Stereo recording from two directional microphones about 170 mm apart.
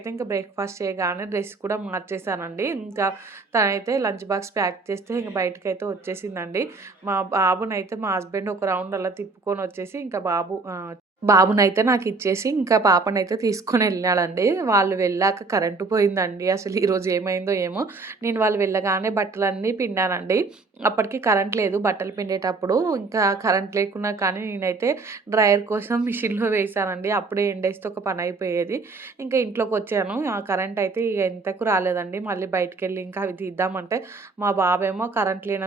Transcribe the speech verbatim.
ఇంకా బ్రేక్ఫాస్ట్ చేయగానే డ్రెస్ కూడా మార్చేసానండి. ఇంకా తనైతే లంచ్ బాక్స్ ప్యాక్ చేస్తే ఇంకా బయటకు అయితే వచ్చేసిందండి. మా బాబునైతే మా హస్బెండ్ ఒక రౌండ్ అలా తిప్పుకొని వచ్చేసి ఇంకా బాబు బాబునైతే నాకు ఇచ్చేసి ఇంకా పాపనైతే తీసుకొని వెళ్ళాడండి. వాళ్ళు వెళ్ళాక కరెంటు పోయిందండి. అసలు ఈరోజు ఏమైందో ఏమో. నేను వాళ్ళు వెళ్ళగానే బట్టలన్నీ పిండానండి. అప్పటికి కరెంట్ లేదు బట్టలు పిండేటప్పుడు. ఇంకా కరెంట్ లేకున్నా కానీ నేనైతే డ్రైయర్ కోసం మిషన్లో వేసానండి. అప్పుడే ఎండేస్తే ఒక పని అయిపోయేది. ఇంకా ఇంట్లోకి వచ్చాను. ఆ కరెంట్ అయితే ఇక ఎంతకు రాలేదండి. మళ్ళీ బయటకు వెళ్ళి ఇంకా అవి తీద్దామంటే మా బాబేమో కరెంట్ లేన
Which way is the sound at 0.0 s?
15° right (ahead or behind).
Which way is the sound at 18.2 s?
15° right (ahead or behind).